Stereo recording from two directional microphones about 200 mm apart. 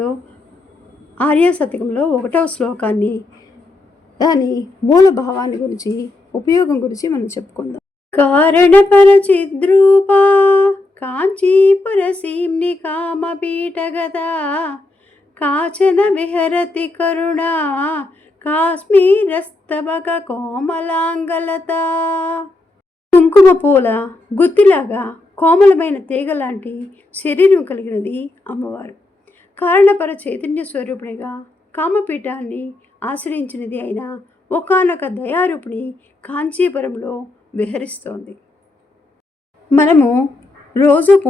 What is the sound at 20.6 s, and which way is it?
Speech, 5° left (ahead or behind).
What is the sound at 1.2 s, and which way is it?
Speech, 5° left (ahead or behind).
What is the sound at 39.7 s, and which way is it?
Speech, 10° left (ahead or behind).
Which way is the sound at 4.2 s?
20° left (ahead or behind).